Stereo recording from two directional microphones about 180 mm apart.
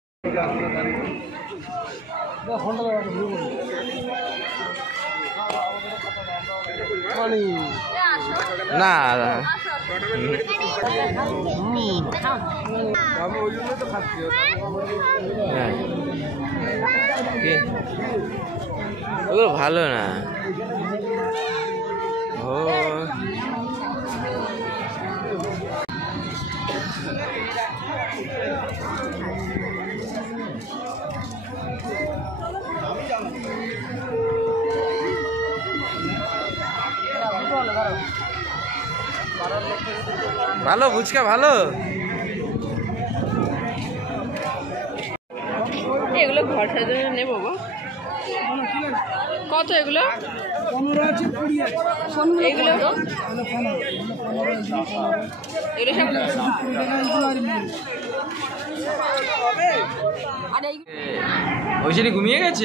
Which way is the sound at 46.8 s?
50° left (ahead or behind).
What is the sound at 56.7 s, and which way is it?
Speech, 20° left (ahead or behind).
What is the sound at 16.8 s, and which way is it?
Speech, 45° right (ahead or behind).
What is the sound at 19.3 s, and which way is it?
Speech, 15° right (ahead or behind).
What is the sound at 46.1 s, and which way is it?
Chatter, 30° left (ahead or behind).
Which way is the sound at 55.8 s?
55° left (ahead or behind).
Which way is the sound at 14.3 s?
35° right (ahead or behind).